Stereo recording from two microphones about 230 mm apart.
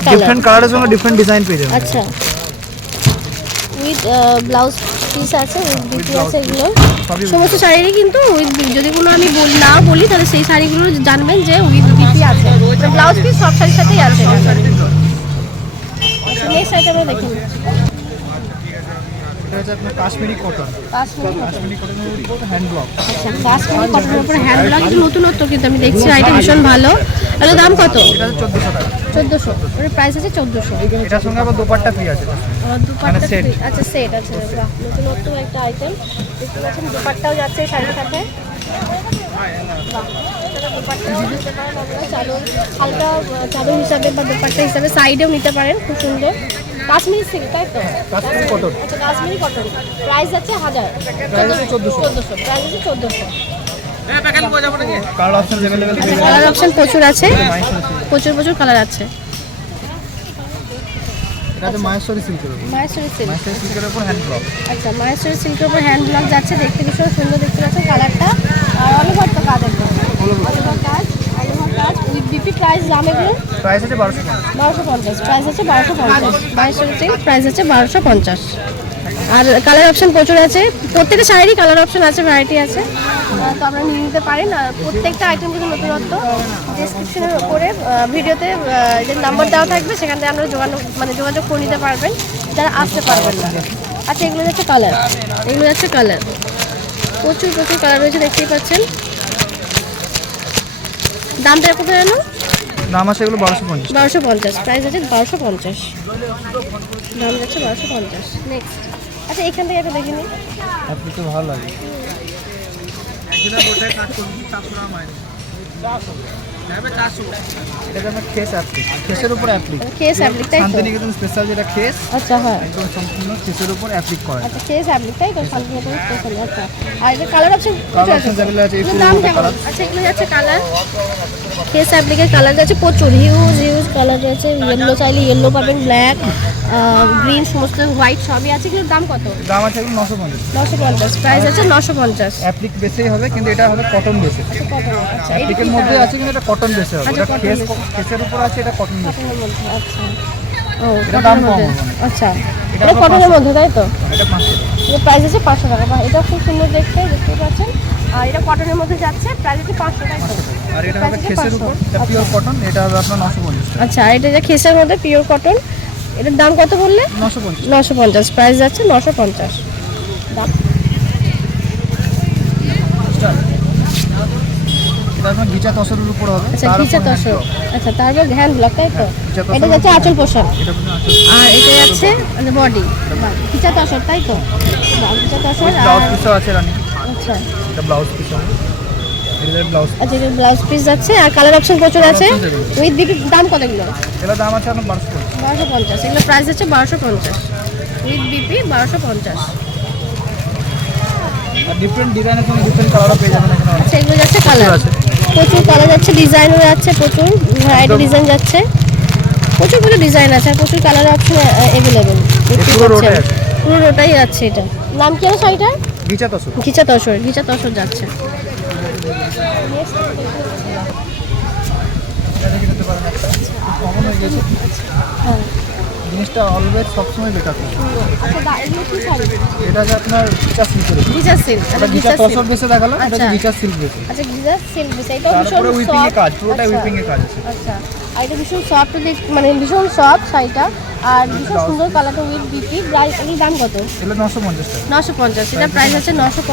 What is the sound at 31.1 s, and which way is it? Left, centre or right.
Speech, centre.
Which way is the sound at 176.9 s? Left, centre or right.
Left.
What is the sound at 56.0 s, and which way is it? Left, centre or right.
Speech, left.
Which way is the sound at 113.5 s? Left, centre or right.
Left.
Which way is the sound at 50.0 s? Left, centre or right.
Left.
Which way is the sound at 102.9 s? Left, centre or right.
Centre.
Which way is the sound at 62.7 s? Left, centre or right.
Left.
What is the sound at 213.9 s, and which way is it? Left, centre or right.
Speech, left.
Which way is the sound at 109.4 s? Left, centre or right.
Left.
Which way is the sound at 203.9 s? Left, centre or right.
Left.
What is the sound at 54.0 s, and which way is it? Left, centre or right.
Speech, right.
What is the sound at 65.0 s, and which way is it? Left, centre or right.
Speech, left.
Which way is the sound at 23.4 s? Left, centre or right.
Left.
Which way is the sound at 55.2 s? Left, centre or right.
Right.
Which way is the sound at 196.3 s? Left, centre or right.
Left.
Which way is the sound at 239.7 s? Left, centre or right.
Centre.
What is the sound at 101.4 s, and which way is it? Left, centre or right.
Speech, left.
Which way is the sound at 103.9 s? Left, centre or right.
Left.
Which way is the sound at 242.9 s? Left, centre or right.
Left.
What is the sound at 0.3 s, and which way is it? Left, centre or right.
Speech, centre.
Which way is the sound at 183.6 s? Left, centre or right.
Left.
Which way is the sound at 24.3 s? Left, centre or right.
Left.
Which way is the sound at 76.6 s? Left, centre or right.
Left.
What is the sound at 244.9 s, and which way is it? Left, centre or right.
Speech, left.